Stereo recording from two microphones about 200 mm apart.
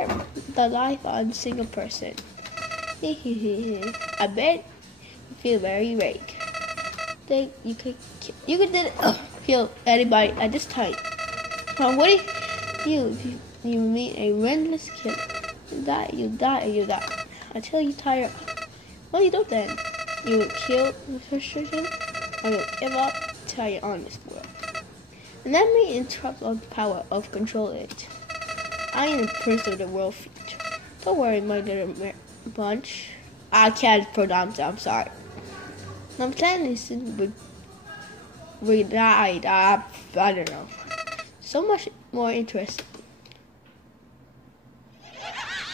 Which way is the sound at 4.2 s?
35° left (ahead or behind).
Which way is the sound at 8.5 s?
25° left (ahead or behind).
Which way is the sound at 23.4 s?
35° left (ahead or behind).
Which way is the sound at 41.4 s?
30° left (ahead or behind).